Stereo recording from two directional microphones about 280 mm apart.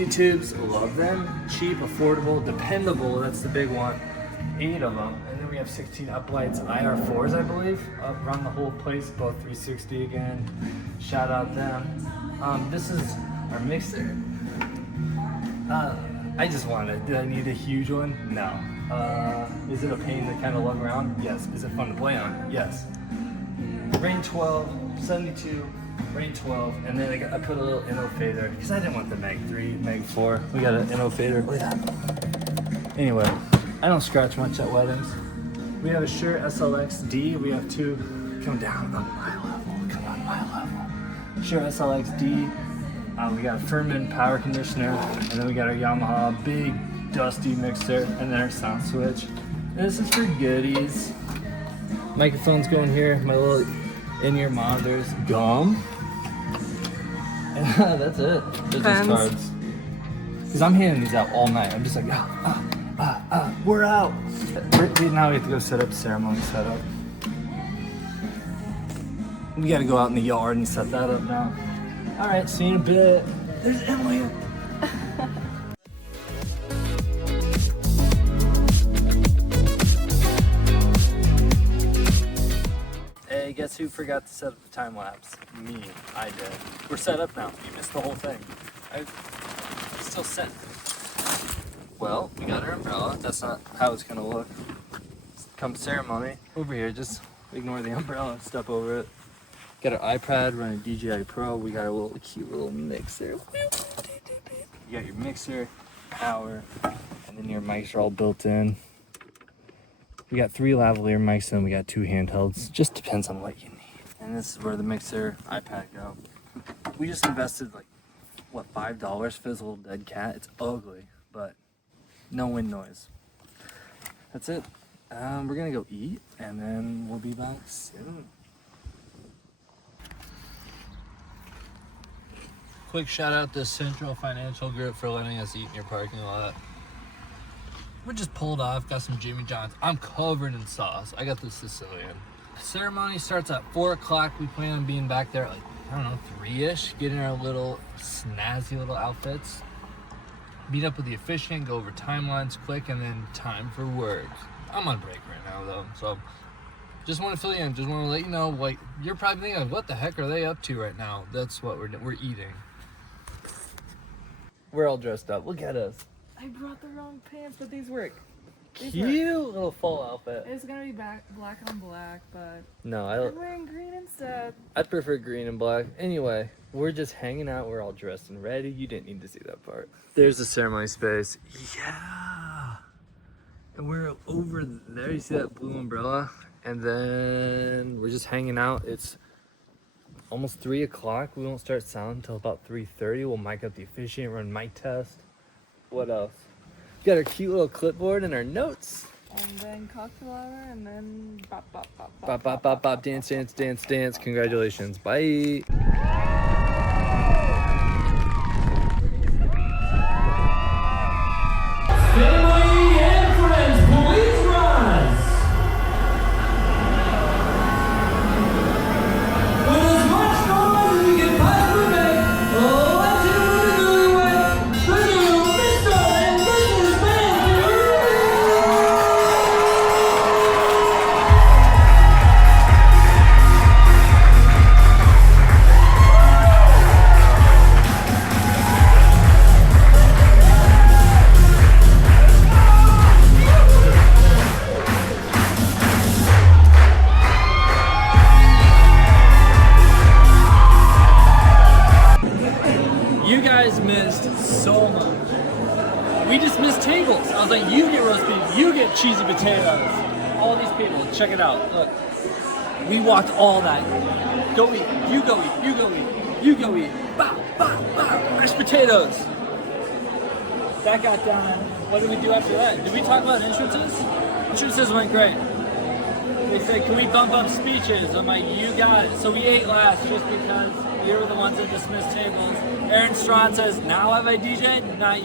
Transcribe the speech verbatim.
Tubes, love them. Cheap, affordable, dependable, that's the big one. Eight of them. And then we have sixteen uplights, I R fours, I believe, up around the whole place, both three sixty again. Shout out them. Um, this is our mixer. Uh, I just wanted, did I need a huge one? No. Uh, is it a pain to kind of lug around? Yes. Is it fun to play on? Yes. Rain twelve, seventy-two, Rain twelve, and then I, got, I put a little Inno fader because I didn't want the Mag three, Mag four. We got an Inno fader. Look at that. Anyway, I don't scratch much at weddings. We have a Shure S L X D. We have two. Come down on my level. Come on my level. Shure S L X D. Uh, we got a Furman power conditioner, and then we got our Yamaha big dusty mixer, and then our sound switch. And this is for goodies. Microphones going here. My little in-ear monitors. Gum. And that's it. Business Pens. Cards. Because I'm handing these out all night. I'm just like, ah, ah, ah, ah, we're out. Now we have to go set up ceremony setup. We got to go out in the yard and set that up now. All right, see you in a bit. There's Emily. Hey, guess who forgot to set up the time lapse? Me. I did. We're set up now. You missed the whole thing. I'm still set. Well, we got our umbrella. That's not how it's gonna look. Come ceremony. Over here, just ignore the umbrella and step over it. Got our iPad running D J I Pro. We got a little cute little mixer. You got your mixer, power, and then your mics are all built in. We got three lavalier mics and we got two handhelds. Just depends on what you need. And this is where the mixer, iPad go. We just invested like, what, five dollars for this little dead cat. It's ugly, but no wind noise. That's it. Um, we're gonna go eat and then we'll be back soon. Quick shout out to Central Financial Group for letting us eat in your parking lot. We just pulled off, got some Jimmy John's. I'm covered in sauce. I got the Sicilian. Ceremony starts at four o'clock. We plan on being back there at like, I don't know, three-ish, getting our little snazzy little outfits. Meet up with the officiant, go over timelines quick, and then time for words. I'm on break right now though, so just want to fill you in. Just want to let you know, like, you're probably thinking, what the heck are they up to right now? That's what we're we're eating. We're all dressed up. Look at us. I brought the wrong pants, but these work. These Cute work. Little fall outfit. It's gonna be back, black on black, but no, I, I'm wearing green instead. I prefer green and black. Anyway, we're just hanging out. We're all dressed and ready. You didn't need to see that part. There's the ceremony space. Yeah. And we're over there. You see that blue umbrella? And then we're just hanging out. It's almost three o'clock. We won't start sound until about three thirty. We'll mic up the officiant, run mic test. What else? We got our cute little clipboard and our notes. And then cocktail hour, and then bop, bop, bop, bop, bop, bop, bop, bop, dance, dance, dance, dance. Congratulations. Bye. Family and friends, police rise! With as much noise as we can possibly make, let's hit it with a good way. The new Mister and Missus Banter! You guys missed so much. We just missed tables. I was like, you get roast beef, you get cheesy potatoes. All these people, check it out. Look, we walked all that. Go eat, you go eat, you go eat, you go eat. Bow, bow, bow, mashed potatoes. That got done. What did we do after that? Did we talk about entrances? Entrances went great. They said, can we bump up speeches? I'm like, you got it. So we ate last just because we were the ones that dismissed tables. Aaron Strawn says, now have I D J'd? Not yet.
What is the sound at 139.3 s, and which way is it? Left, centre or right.
Speech, centre.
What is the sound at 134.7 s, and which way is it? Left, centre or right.
Speech, centre.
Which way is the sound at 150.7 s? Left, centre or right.
Centre.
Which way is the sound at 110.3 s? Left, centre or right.
Left.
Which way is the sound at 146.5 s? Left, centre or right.
Centre.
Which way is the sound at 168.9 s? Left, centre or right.
Centre.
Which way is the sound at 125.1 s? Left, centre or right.
Centre.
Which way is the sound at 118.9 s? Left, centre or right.
Centre.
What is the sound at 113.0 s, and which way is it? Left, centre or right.
Speech, centre.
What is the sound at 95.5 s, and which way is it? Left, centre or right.
Speech, centre.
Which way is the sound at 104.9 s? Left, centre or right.
Centre.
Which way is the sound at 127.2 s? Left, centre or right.
Centre.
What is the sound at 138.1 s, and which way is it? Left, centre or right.
Speech, centre.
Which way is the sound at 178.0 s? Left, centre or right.
Centre.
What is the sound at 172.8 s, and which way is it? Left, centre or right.
Speech, centre.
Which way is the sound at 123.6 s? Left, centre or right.
Centre.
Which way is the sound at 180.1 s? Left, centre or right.
Right.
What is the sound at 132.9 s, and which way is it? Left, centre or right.
Speech, centre.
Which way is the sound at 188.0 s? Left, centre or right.
Right.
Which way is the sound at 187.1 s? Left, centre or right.
Centre.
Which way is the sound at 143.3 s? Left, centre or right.
Centre.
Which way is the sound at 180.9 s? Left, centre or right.
Centre.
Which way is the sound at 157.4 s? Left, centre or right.
Centre.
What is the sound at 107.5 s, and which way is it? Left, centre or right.
Speech, left.